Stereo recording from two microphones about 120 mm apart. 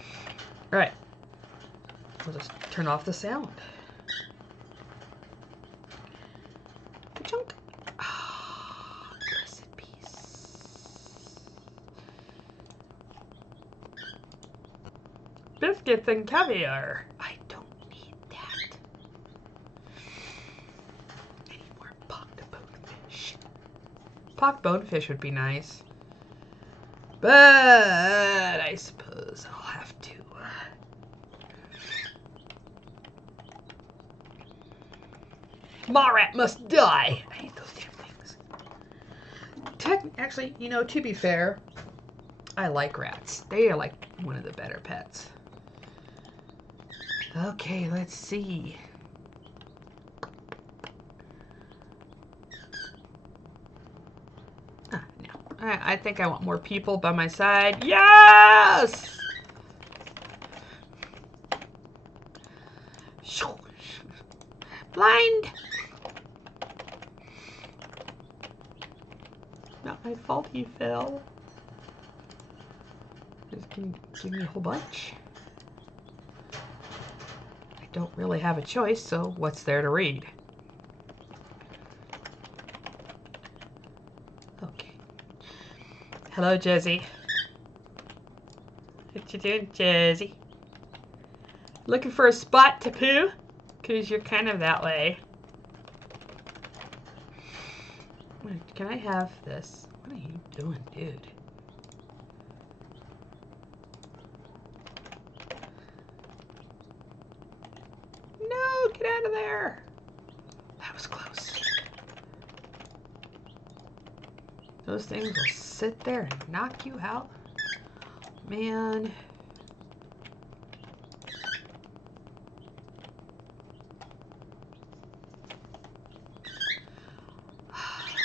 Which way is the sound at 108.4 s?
Centre (ahead or behind).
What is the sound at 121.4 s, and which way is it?
Rodents, centre (ahead or behind).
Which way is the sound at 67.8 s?
20° right (ahead or behind).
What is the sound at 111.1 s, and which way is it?
Speech, centre (ahead or behind).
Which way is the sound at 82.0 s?
20° right (ahead or behind).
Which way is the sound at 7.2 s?
Centre (ahead or behind).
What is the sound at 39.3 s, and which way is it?
Speech, centre (ahead or behind).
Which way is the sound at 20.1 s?
Centre (ahead or behind).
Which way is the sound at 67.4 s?
Centre (ahead or behind).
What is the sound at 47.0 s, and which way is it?
Speech, centre (ahead or behind).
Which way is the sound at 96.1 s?
20° right (ahead or behind).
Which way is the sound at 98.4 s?
Centre (ahead or behind).